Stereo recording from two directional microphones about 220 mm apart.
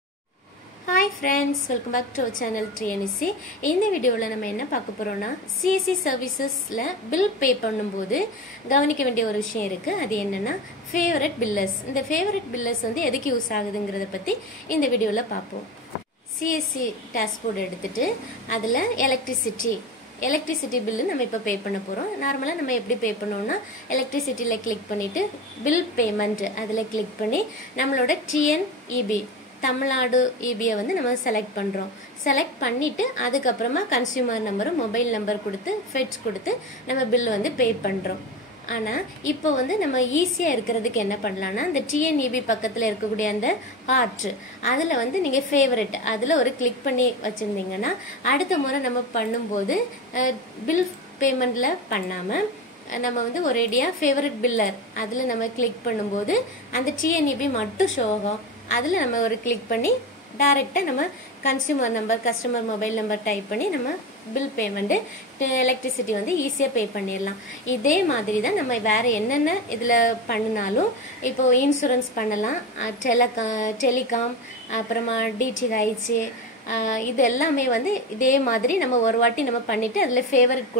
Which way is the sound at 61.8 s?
35° left (ahead or behind).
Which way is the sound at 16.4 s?
35° left (ahead or behind).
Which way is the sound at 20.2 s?
35° left (ahead or behind).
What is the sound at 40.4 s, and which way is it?
A woman's voice, 35° left (ahead or behind).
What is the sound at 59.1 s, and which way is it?
A woman's voice, 35° left (ahead or behind).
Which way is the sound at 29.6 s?
35° left (ahead or behind).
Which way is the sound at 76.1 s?
45° left (ahead or behind).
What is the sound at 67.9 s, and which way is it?
A woman's voice, 35° left (ahead or behind).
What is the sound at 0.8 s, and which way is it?
A woman's voice, 40° left (ahead or behind).